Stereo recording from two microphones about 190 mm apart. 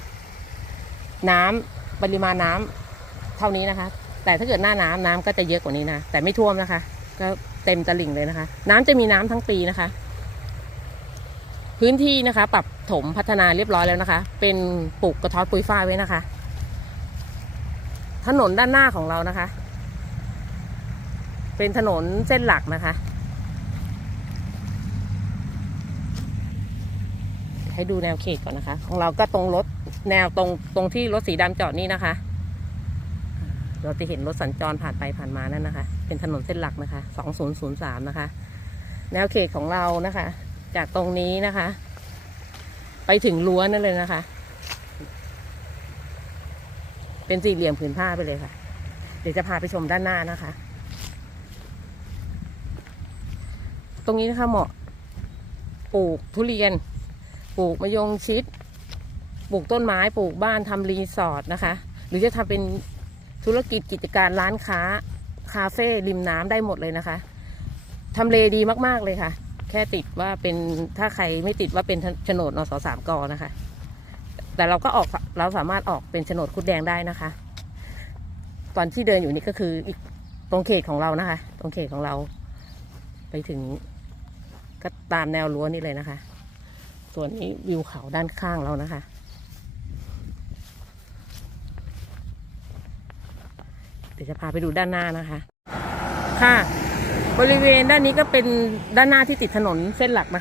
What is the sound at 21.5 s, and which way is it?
Speech, 15° right (ahead or behind).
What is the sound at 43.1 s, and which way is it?
Speech, 20° right (ahead or behind).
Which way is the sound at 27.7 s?
15° right (ahead or behind).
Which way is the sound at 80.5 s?
15° right (ahead or behind).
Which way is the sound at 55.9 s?
20° right (ahead or behind).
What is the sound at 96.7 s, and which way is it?
Vehicle, 50° left (ahead or behind).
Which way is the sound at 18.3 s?
20° right (ahead or behind).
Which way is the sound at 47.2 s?
20° right (ahead or behind).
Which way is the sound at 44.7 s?
15° right (ahead or behind).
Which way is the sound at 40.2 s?
10° right (ahead or behind).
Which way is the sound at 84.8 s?
10° right (ahead or behind).